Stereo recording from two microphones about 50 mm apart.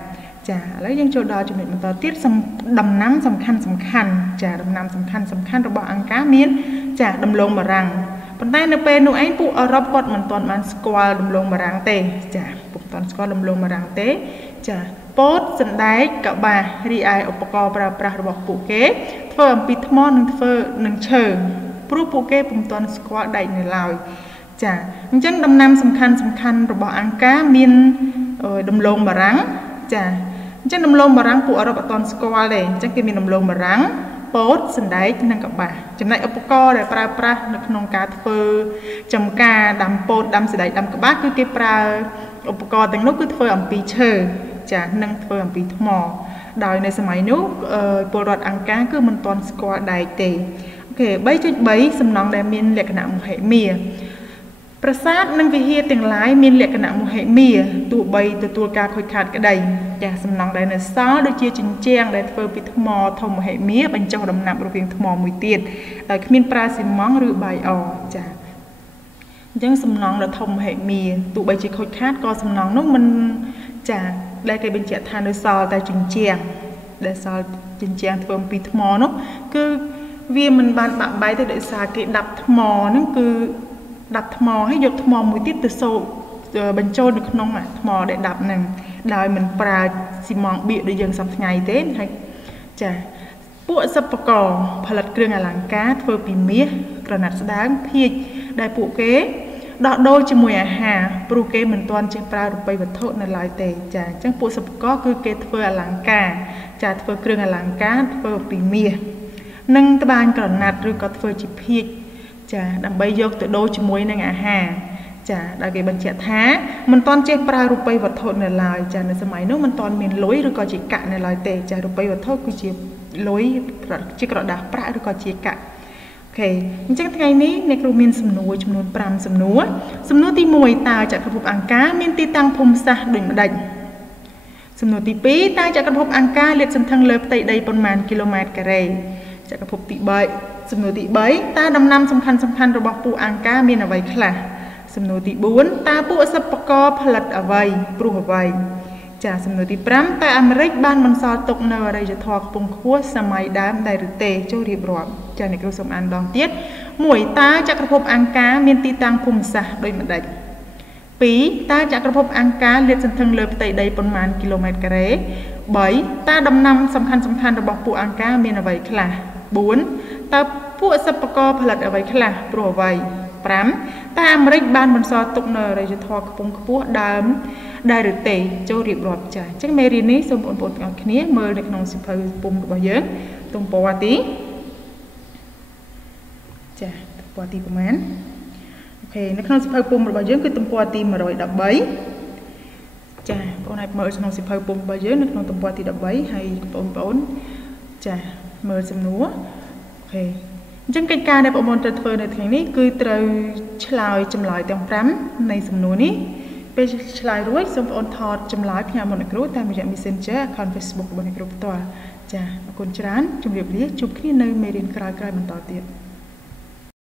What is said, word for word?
chả lấy dân chỗ đó cho mình một tiết đầm nắm sầm khăn sầm khăn chả đầm nắm sầm khăn sầm khăn rồi bỏ ăn cá miến chả đầm lông mà rằng phần tay nó bên nó anh phụ ở rập quật mình toàn man squall đầm lông mà rằng tê chả buộc toàn squall đầm lông mà rằng tê chả post sân đáy cả bà ri ai ở bọc bra bra rồi bỏ phụ kế phơi bị thmon nâng phơi nâng chờ phụ phụ kế buộc toàn squall đầy này lòi chả chân đầm nắm sầm khăn sầm khăn rồi bỏ ăn cá miến đầm lông mà rằng chả chân đầm lông mà rằng phụ ở rập toàn squall đây chân kia miến đầm lông mà rằng post sân đáy nâng các bà chấm này ốp co để pra pra được nông cá phơi chấm cá đầm post đầm sân đáy đầm các bác cứ cái pra ốp co từng lúc cứ phơi ẩm pì chờ chả nâng phơi ẩm pì mò đòiในสมัยนู้โปรดอังกาคือมันตอนสกอได้เตะโอเคใบจุดใบสำนองได้มีเล็กขนาดมุเหมียประสาทนั่งวิเฮียเตียงหลายมีเล็กขนาดมุเหมียตัวใบตัวตัวกาคอยขาดกระไดจ้ะสำนองได้ในซ้อโดยเชี่ยจินเจียงได้เฟอร์ปิทมอทอมุเหมียบรรจงดำนับระเบียงทมอมวยเตียนแต่ขมิ้นปลาสิมองหรือใบอจ้ะยังสำนองได้ทอมุเหมียตัวใบจีคอยขาดก็สำนองนู้นมันจ้ะได้แต่เป็นเจ้าทานโดยซอแต่จินเจียงได้ซอจินเจียงเฟอร์ปิทมอนู้นคือเวียมันบานปะใบแต่โดยซาเกดับทมอนั่นคือดับทมอให้ยกทมอมวยติดตัวโซ่บรรจงในขนมอ่ะทมอได้ดับหนึ่งโดยมันปลาสิมองเบี้ยโดยยังสับไงเต้นให้จ้ะพวกสับปะกอผลิตเครื่องอลังการเฟอร์ปีเมียกระนัดสดางพีดได้ปลูกเก๋ดอกโดยจมูกอาหารปลูกเก๋เหมือนตอนเจ้าปลาไปวัตถุในลายเตะจ้ะจังพวกสับปะกอคือเก๋เฟอร์อลังการจ้ะเฟอร์เครื่องอลังการเฟอร์ปีเมียนั่งตะบานกระนัดหรือก็เฟอร์จิพีดจ้ะดำใบยกตัวโดจมูกในอาหารจ้ะได้เก็บบรรจัดท้ามันตอนเจ็บปลารูปไปวัดโทษในลายจ้ะในสมัยนู้นมันตอนมีลอยหรือก็จีกะในลายเตะจ้ะรูปไปวัดโทษคือจีลอยจีกระดาษปลาหรือก็จีกะโอเคจังไงนี้ในกลุ่มมีสำนวนจำนวนปรามสำนวนสำนวนที่มวยตาจากกระพบอังกามีตีตังพมซะดึงมาได้สำนวนที่ปีตาจากกระพบอังกาเลียดสันทังเลิบไตได้ประมาณกิโลเมตรกระไรจากกระพบตีใบสำนวนที่ใบตาดำน้ำสำคัญสำคัญระบบปูอังกามีอะไรคละสำนวนที่บุญตาปูสับปะกอผลัดเอาไว้ปลูกเอาไว้จากสำนวนที่พรำแต่อเมริกบ้านมันซอตกในอะไรจะทอกปงขั้วสมัยดำได้หรือเตะเจ้ารีบรวมจากในกระสมอันดองเตี้ยหมวยตาจากกระพบอังกาเมียนตีตังภูมิศาสตร์โดยมันได้ปีตาจากกระพบอังกาเลียดสันทังเลิบไตได้ประมาณกิโลเมตรกระเรใบตาดำน้ำสำคัญสำคัญระบบปูอังกาเมียนเอาไว้คละบุญตาปูสับปะกอผลัดเอาไว้คละปลูกเอาไว้พรำแต่อเมริกบ้านมันซอตกเนออะไรจะทอกปงขั้วดำได้หรือเตะโจรีบรอบจ่าจังเมรีนี้สมบูรณ์ปนกันนี้เมื่อเด็กน้องสิบเพลปุ่มตัวเยอะตรงปวติจ่าปวติประมาณโอเคเด็กน้องสิบเพลปุ่มตัวเยอะคือตรงปวติมาโดยดับใบจ่าปนในเมื่อน้องสิบเพลปุ่มตัวเยอะเด็กน้องตรงปวติดับใบให้ปนปนจ่าเมื่อสำนัวโอเคจังกิจการในประมวลตัวเฟอร์ในทางนี้คือเราฉลายจำลายเต็มพร้ำในสำนวนนี้เป็นฉลายรู้สมบูรณ์ทอดจำลายพยามนกรู้แต่ไม่ใช่มีเซนเจอร์คอนเฟซบุ๊กบนกรุ๊ปตัวจ้ะคนจานจุ่มเรียบเรียบจุ่มขึ้นในเมรินกลายกลายมันต่อเตีย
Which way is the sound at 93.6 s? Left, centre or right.
Centre.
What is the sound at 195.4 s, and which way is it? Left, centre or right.
A woman's voice, centre.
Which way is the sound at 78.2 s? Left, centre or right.
Centre.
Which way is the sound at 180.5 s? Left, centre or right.
Centre.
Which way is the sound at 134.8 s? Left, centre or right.
Centre.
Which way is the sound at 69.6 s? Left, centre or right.
Centre.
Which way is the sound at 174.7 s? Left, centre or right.
Centre.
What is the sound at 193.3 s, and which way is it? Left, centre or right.
A woman's voice, centre.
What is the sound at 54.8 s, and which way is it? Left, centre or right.
A woman's voice, centre.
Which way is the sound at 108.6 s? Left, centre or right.
Centre.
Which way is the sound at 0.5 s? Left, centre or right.
Centre.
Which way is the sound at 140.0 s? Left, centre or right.
Centre.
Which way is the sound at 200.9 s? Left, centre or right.
Centre.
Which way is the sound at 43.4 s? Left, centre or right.
Centre.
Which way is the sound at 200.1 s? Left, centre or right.
Left.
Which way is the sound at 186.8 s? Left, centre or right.
Centre.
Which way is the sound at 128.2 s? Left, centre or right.
Centre.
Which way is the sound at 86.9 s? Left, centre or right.
Centre.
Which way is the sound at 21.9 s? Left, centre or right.
Centre.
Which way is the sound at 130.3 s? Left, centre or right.
Centre.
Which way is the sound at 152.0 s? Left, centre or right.
Centre.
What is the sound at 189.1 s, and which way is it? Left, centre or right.
A woman's voice, centre.